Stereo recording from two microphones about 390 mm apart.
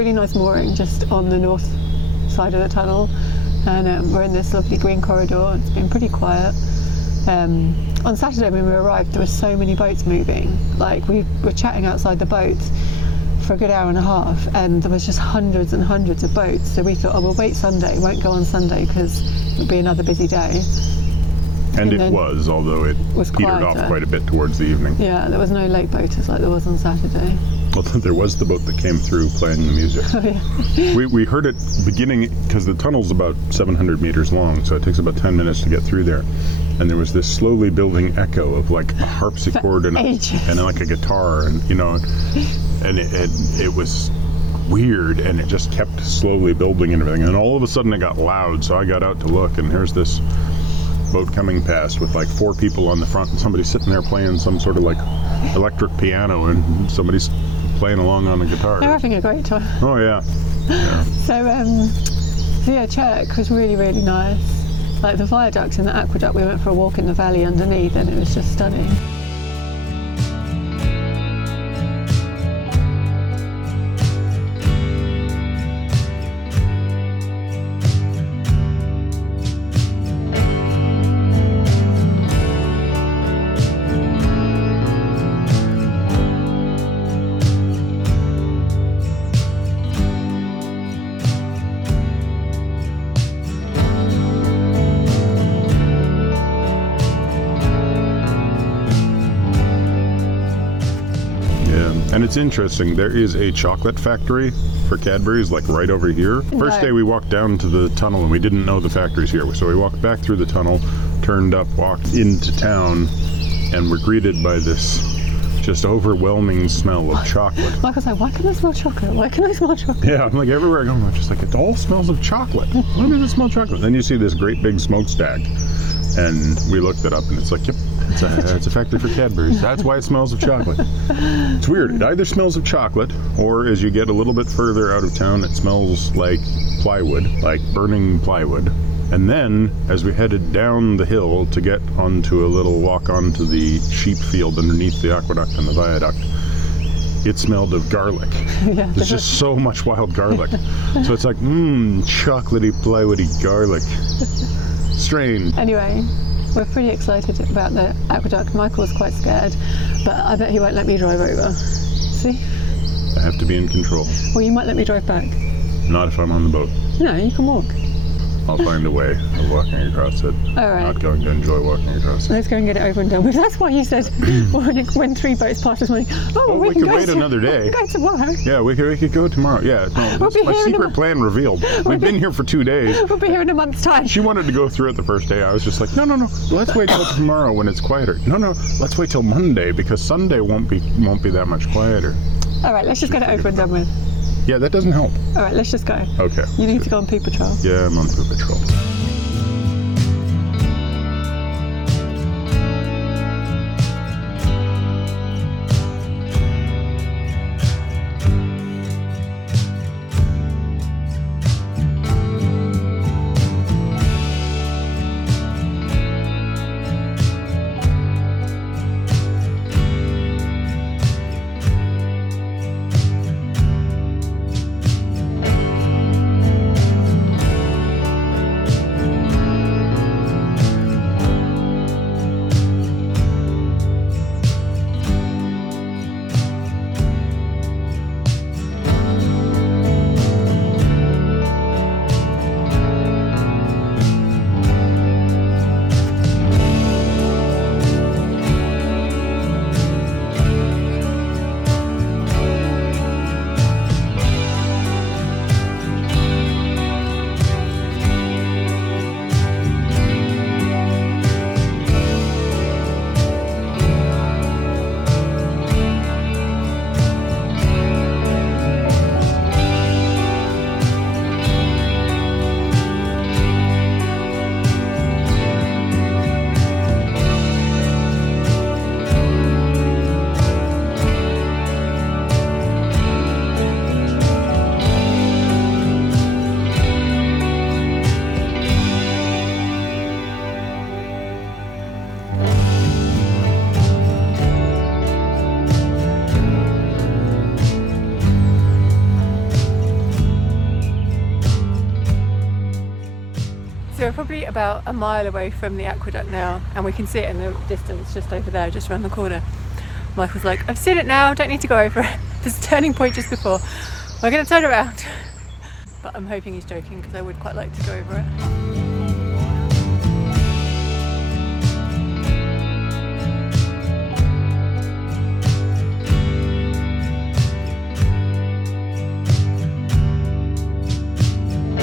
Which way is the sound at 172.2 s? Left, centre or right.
Left.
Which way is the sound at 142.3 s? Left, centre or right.
Right.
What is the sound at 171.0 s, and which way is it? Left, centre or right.
Speech, right.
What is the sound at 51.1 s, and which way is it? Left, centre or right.
Speech, right.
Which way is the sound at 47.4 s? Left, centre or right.
Right.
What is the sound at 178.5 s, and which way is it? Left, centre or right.
Speech, right.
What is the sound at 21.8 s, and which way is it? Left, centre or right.
Speech, right.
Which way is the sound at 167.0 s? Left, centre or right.
Left.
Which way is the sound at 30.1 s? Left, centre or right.
Left.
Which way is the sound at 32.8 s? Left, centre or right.
Right.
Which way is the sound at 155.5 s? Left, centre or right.
Left.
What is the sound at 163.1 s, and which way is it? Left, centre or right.
Speech, right.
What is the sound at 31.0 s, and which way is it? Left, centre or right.
Speech, right.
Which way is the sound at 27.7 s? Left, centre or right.
Right.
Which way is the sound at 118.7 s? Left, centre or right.
Left.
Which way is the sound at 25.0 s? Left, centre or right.
Left.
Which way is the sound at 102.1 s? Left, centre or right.
Right.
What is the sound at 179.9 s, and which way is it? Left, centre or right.
Speech, left.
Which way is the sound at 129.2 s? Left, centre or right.
Right.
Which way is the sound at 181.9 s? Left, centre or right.
Right.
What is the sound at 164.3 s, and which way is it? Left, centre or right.
Speech, left.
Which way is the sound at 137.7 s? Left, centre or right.
Right.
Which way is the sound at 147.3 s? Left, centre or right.
Right.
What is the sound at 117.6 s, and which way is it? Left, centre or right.
Speech, left.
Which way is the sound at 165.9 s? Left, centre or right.
Right.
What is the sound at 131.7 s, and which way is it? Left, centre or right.
Speech, right.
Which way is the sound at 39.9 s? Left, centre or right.
Left.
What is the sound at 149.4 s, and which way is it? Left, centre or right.
Speech, right.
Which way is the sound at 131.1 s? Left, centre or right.
Left.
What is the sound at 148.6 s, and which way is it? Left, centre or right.
Speech, left.